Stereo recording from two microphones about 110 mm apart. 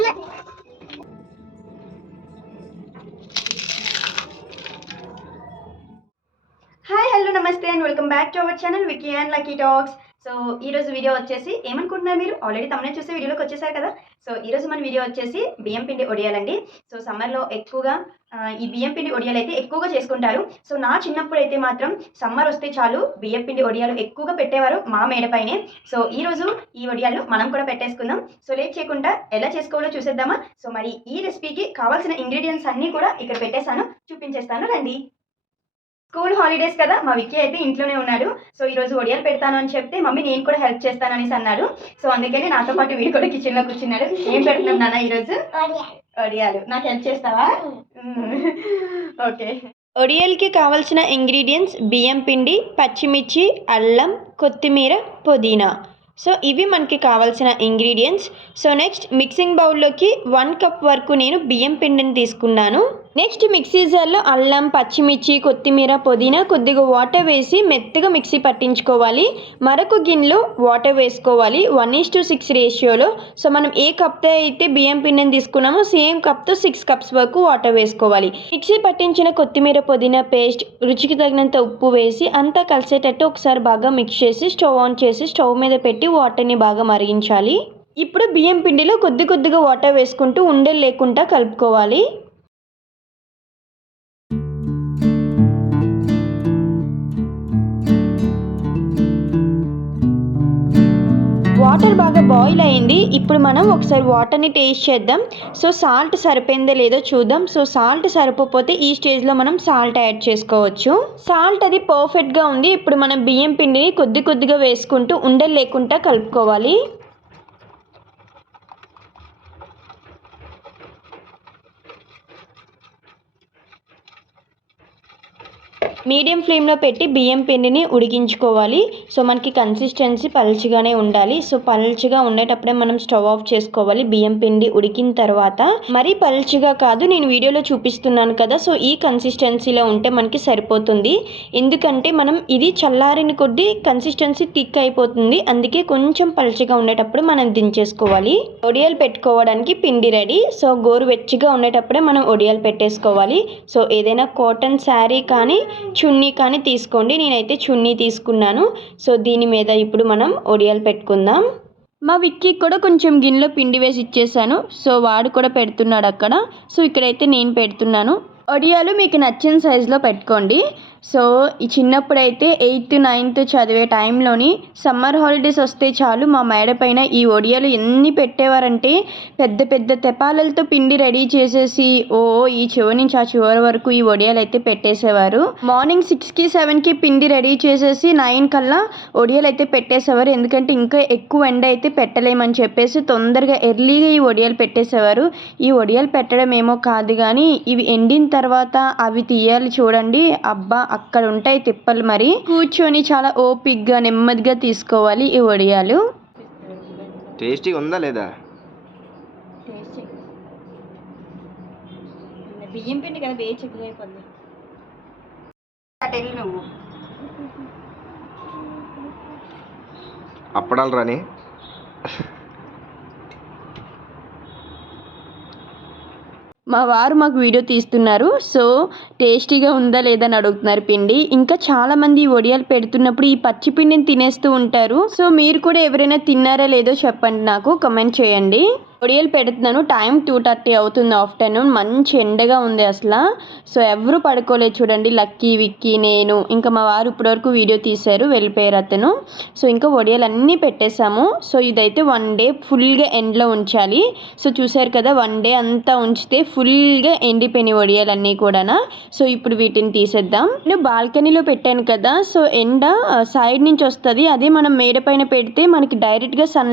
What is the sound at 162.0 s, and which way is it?
A woman's voice, 50° right (ahead or behind).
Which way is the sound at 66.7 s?
55° right (ahead or behind).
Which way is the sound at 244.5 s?
45° right (ahead or behind).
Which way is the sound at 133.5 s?
60° right (ahead or behind).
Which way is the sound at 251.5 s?
55° right (ahead or behind).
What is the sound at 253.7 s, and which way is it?
A woman's voice, 55° right (ahead or behind).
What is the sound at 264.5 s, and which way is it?
A woman's voice, 40° right (ahead or behind).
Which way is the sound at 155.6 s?
70° right (ahead or behind).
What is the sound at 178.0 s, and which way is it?
A woman's voice, 40° right (ahead or behind).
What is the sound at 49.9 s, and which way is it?
A woman's voice, 90° right.